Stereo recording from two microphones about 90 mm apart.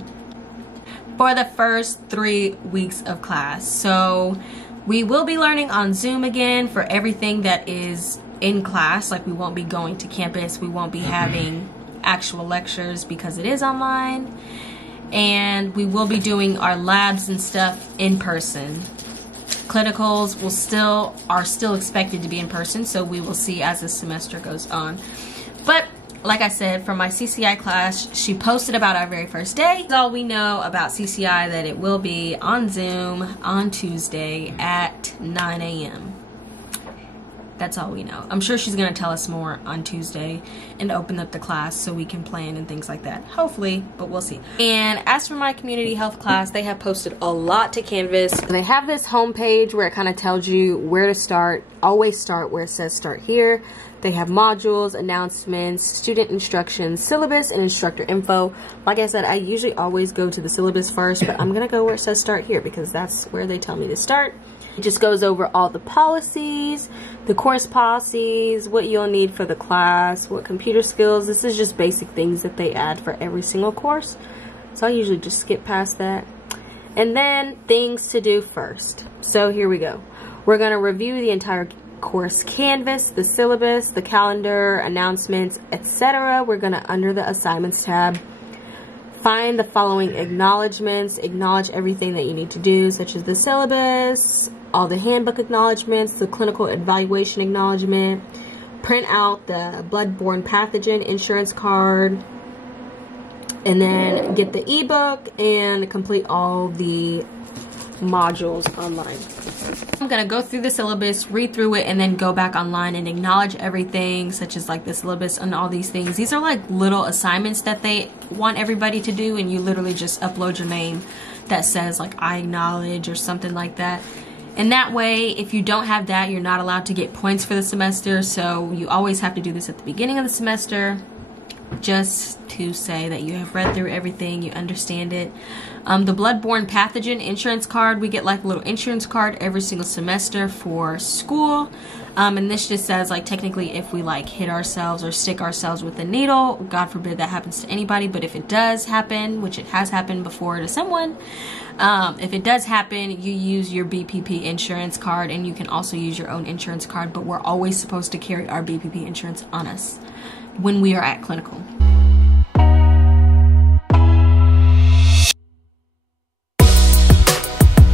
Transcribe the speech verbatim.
for the first three weeks of class. So we will be learning on Zoom again for everything that is in class. Like, we won't be going to campus, we won't be having actual lectures because it is online, and we will be doing our labs and stuff in person. Clinicals will still are still expected to be in person, so we will see as the semester goes on. But like I said, for my C C I class, she posted about our very first day. That's all we know about C C I, that it will be on Zoom on Tuesday at nine A M That's all we know. I'm sure she's gonna tell us more on Tuesday and open up the class so we can plan and things like that. Hopefully, but we'll see. And as for my community health class, they have posted a lot to Canvas. And they have this homepage where it kind of tells you where to start. Always start where it says start here. They have modules, announcements, student instructions, syllabus, and instructor info. Like I said, I usually always go to the syllabus first, but I'm gonna go where it says start here because that's where they tell me to start. It just goes over all the policies, the course policies, what you'll need for the class, what computer skills. This is just basic things that they add for every single course. So I usually just skip past that. And then things to do first. So here we go. We're going to review the entire course Canvas, the syllabus, the calendar, announcements, et cetera. We're going to, under the assignments tab, find the following acknowledgements, acknowledge everything that you need to do, such as the syllabus, all the handbook acknowledgements, the clinical evaluation acknowledgement, print out the blood-borne pathogen insurance card, and then get the ebook and complete all the modules online. I'm gonna go through the syllabus, read through it, and then go back online and acknowledge everything, such as like the syllabus and all these things. These are like little assignments that they want everybody to do, and you literally just upload your name that says like I acknowledge or something like that. And that way, if you don't have that, you're not allowed to get points for the semester. So you always have to do this at the beginning of the semester, just to say that you have read through everything, you understand it. Um, the blood-borne pathogen insurance card, we get like a little insurance card every single semester for school. Um, and this just says like technically if we like hit ourselves or stick ourselves with a needle, God forbid that happens to anybody, but if it does happen, which it has happened before to someone, um, if it does happen, you use your B P P insurance card, and you can also use your own insurance card, but we're always supposed to carry our B P P insurance on us when we are at clinical.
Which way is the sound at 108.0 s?
20° left (ahead or behind).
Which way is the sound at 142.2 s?
Centre (ahead or behind).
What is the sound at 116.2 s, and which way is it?
Speech, 5° left (ahead or behind).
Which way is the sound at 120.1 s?
10° left (ahead or behind).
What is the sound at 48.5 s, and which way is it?
Speech, 25° left (ahead or behind).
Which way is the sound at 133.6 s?
15° left (ahead or behind).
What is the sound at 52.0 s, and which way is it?
Speech, 30° left (ahead or behind).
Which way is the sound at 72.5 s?
20° left (ahead or behind).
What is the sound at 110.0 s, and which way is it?
Speech, 15° left (ahead or behind).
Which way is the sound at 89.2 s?
20° left (ahead or behind).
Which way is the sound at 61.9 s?
20° left (ahead or behind).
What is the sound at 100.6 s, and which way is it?
A woman's voice, 35° left (ahead or behind).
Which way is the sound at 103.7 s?
25° left (ahead or behind).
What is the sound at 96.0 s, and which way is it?
A woman's voice, 20° left (ahead or behind).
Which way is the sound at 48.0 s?
5° left (ahead or behind).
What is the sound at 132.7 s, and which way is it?
Speech, 5° left (ahead or behind).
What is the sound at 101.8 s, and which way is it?
A woman's voice, 35° left (ahead or behind).